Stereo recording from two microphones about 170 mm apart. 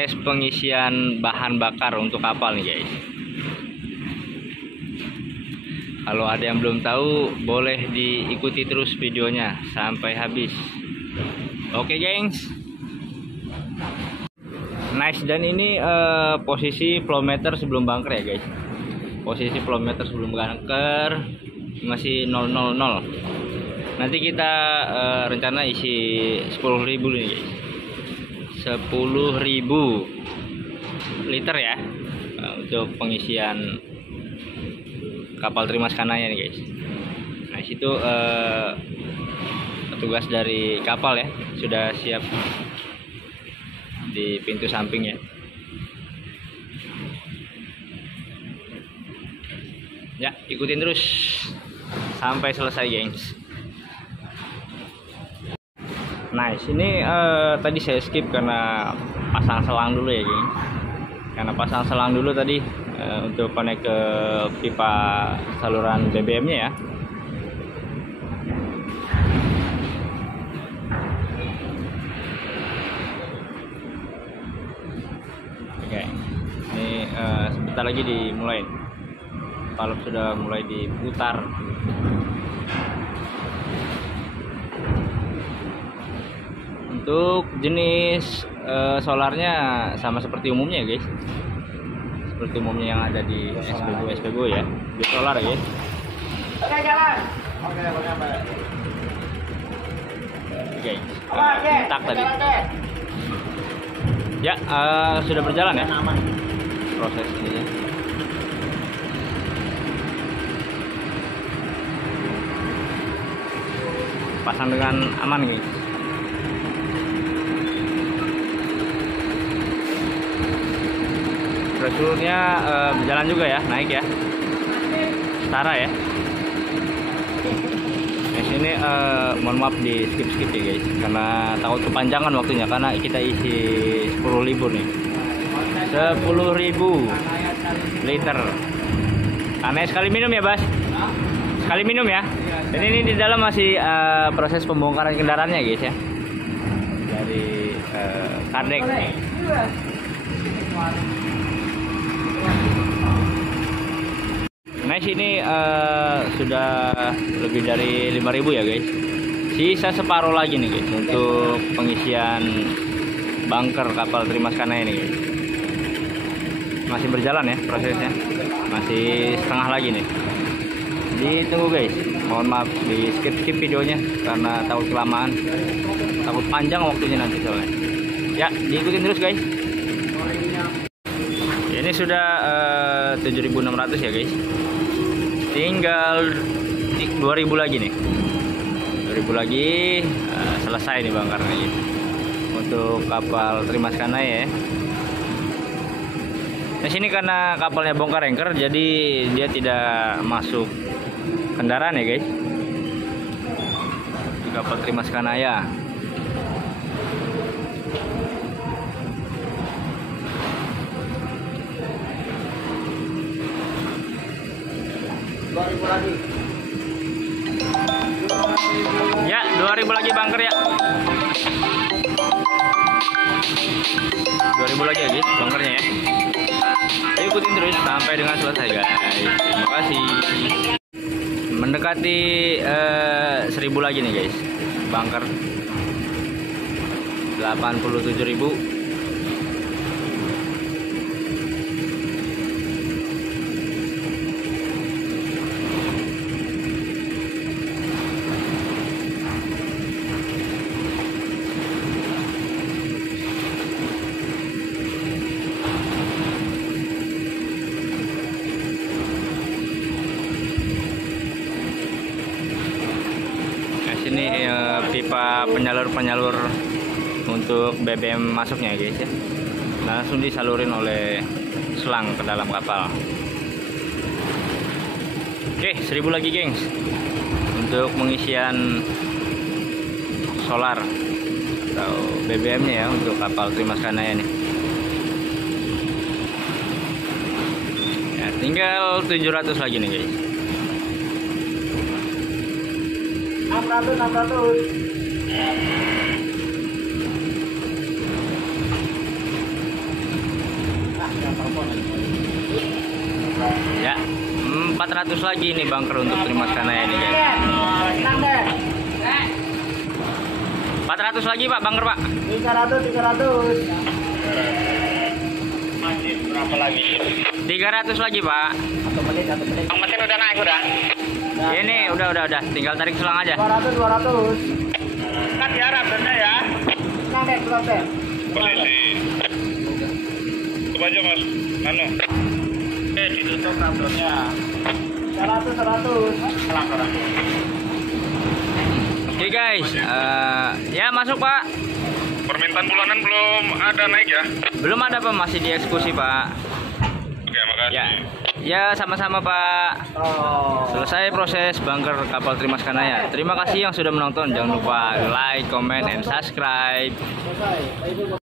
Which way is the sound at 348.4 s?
Centre (ahead or behind).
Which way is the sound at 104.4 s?
Centre (ahead or behind).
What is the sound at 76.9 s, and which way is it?
Vehicle, centre (ahead or behind).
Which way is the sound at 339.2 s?
Centre (ahead or behind).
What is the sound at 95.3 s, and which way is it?
Hammer, 15° right (ahead or behind).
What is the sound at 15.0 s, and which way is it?
Speech, 10° right (ahead or behind).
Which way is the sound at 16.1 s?
Centre (ahead or behind).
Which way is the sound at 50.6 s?
5° left (ahead or behind).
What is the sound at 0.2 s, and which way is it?
Speech, 15° left (ahead or behind).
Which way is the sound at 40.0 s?
15° left (ahead or behind).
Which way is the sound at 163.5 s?
5° right (ahead or behind).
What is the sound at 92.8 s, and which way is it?
Speech, 10° left (ahead or behind).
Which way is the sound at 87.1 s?
5° left (ahead or behind).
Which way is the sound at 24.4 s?
5° left (ahead or behind).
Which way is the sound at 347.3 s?
25° left (ahead or behind).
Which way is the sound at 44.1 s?
10° left (ahead or behind).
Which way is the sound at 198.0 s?
20° right (ahead or behind).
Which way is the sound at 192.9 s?
15° right (ahead or behind).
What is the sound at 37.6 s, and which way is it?
A man's voice, 10° left (ahead or behind).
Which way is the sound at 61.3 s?
5° left (ahead or behind).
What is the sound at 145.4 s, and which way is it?
Speech, centre (ahead or behind).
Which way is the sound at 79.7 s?
Centre (ahead or behind).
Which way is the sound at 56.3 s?
10° right (ahead or behind).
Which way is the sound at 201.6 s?
5° left (ahead or behind).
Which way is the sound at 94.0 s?
Centre (ahead or behind).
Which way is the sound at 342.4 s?
10° left (ahead or behind).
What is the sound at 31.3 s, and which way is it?
Speech, 5° left (ahead or behind).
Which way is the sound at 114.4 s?
5° left (ahead or behind).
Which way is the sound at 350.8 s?
5° right (ahead or behind).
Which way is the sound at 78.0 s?
Centre (ahead or behind).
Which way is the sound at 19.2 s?
5° right (ahead or behind).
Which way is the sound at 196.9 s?
Centre (ahead or behind).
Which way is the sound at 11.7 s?
5° left (ahead or behind).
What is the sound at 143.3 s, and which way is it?
Speech, 10° left (ahead or behind).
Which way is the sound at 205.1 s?
10° right (ahead or behind).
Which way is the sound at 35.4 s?
10° left (ahead or behind).